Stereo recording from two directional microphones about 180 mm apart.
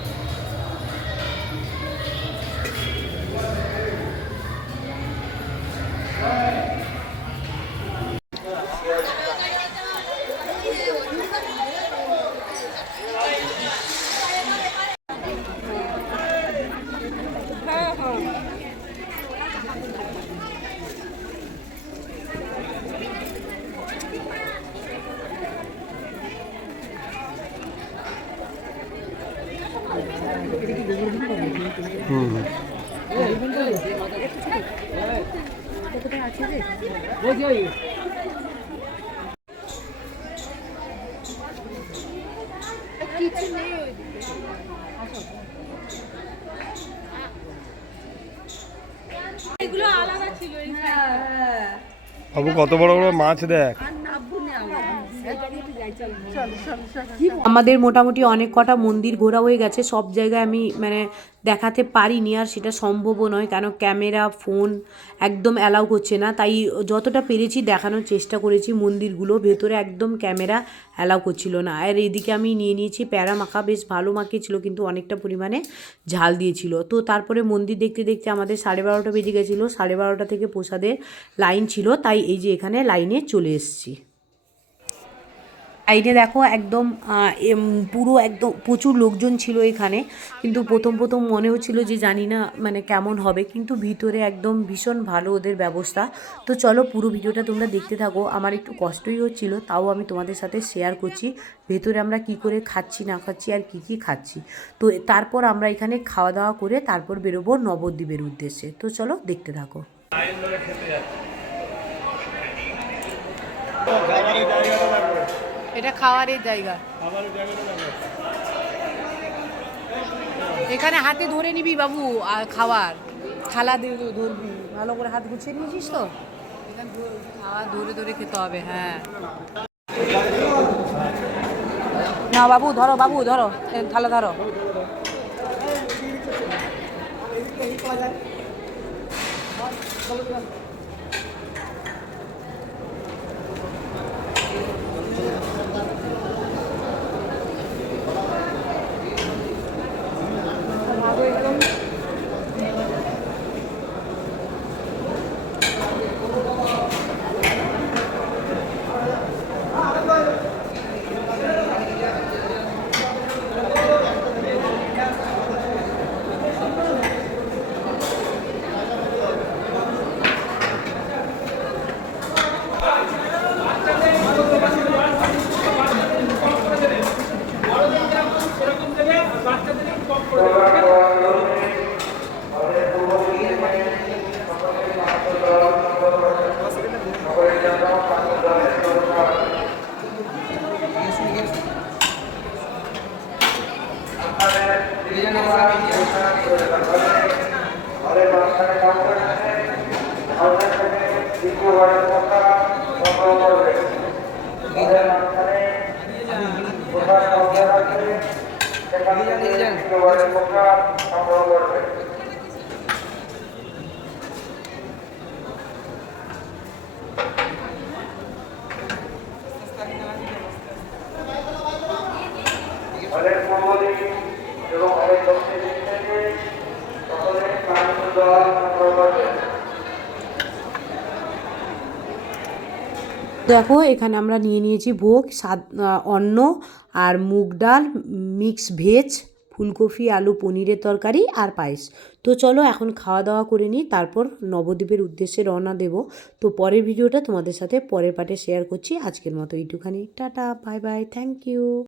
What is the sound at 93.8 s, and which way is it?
Speech, 20° right (ahead or behind).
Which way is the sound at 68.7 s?
10° right (ahead or behind).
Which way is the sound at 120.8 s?
Centre (ahead or behind).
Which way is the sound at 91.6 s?
20° right (ahead or behind).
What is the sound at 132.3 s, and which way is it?
Speech, 5° right (ahead or behind).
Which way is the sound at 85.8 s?
15° right (ahead or behind).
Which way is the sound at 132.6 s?
10° left (ahead or behind).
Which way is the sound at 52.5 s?
5° right (ahead or behind).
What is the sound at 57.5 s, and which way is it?
Speech, 10° right (ahead or behind).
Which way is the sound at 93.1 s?
35° right (ahead or behind).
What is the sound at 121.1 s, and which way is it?
A woman's voice, 25° right (ahead or behind).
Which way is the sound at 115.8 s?
5° right (ahead or behind).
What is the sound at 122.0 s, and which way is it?
A woman's voice, 5° left (ahead or behind).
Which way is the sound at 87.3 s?
45° right (ahead or behind).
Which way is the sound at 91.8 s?
35° right (ahead or behind).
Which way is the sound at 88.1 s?
30° right (ahead or behind).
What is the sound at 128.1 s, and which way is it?
A woman's voice, 10° right (ahead or behind).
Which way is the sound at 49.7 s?
55° right (ahead or behind).